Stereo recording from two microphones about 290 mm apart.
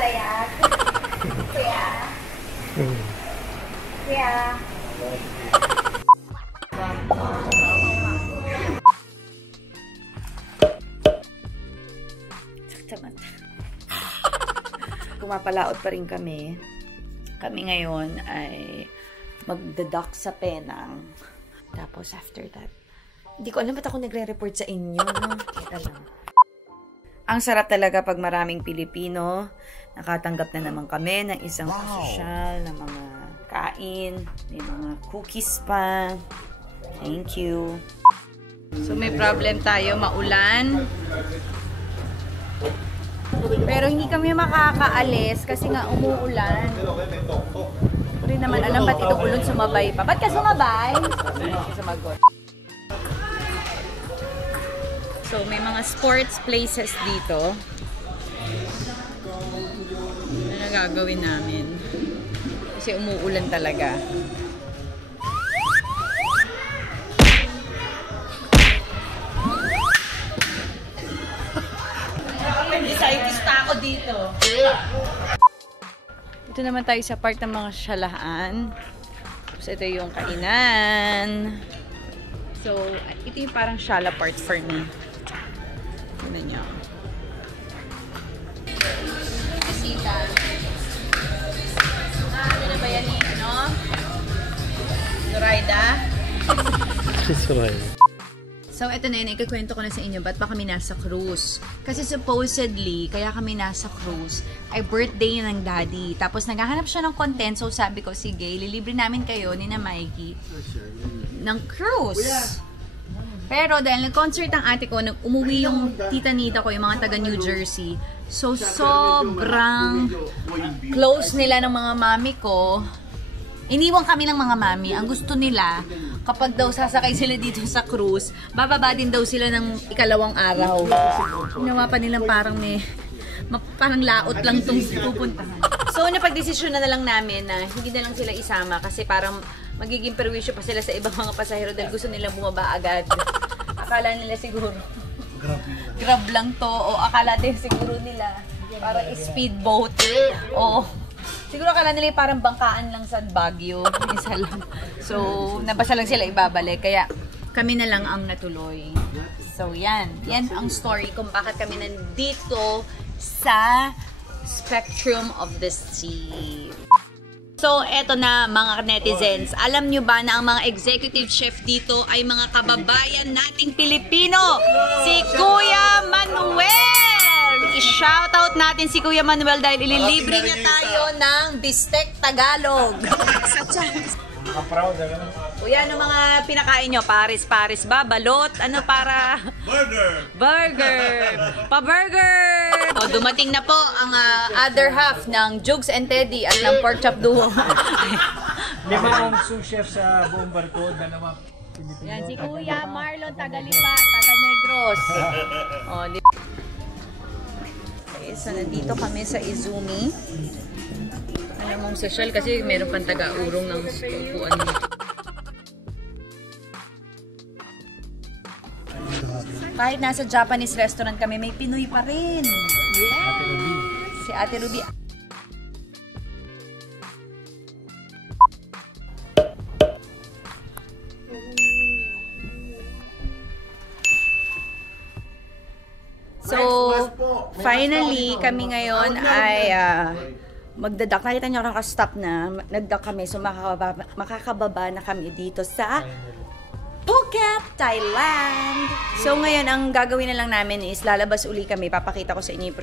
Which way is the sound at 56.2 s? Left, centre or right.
Left.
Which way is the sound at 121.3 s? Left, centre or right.
Centre.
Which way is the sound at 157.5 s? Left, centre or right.
Right.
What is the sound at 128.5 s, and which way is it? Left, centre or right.
Female singing, right.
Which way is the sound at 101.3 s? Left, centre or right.
Centre.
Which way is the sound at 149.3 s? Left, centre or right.
Centre.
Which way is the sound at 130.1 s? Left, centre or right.
Right.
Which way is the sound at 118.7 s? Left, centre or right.
Right.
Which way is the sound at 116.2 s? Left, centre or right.
Right.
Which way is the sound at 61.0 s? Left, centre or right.
Left.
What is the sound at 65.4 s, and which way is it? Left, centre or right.
Music, centre.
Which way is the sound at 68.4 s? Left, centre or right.
Centre.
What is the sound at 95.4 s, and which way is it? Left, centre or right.
Music, centre.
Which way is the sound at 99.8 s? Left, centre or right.
Centre.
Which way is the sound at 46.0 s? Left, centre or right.
Centre.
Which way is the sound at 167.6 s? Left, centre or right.
Centre.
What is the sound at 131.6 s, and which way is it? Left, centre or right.
A woman's voice, right.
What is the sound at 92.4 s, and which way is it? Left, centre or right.
Music, centre.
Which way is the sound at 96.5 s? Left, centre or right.
Centre.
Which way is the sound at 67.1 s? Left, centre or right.
Centre.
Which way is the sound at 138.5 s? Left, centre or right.
Centre.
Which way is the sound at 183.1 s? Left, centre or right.
Centre.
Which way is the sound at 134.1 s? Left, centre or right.
Right.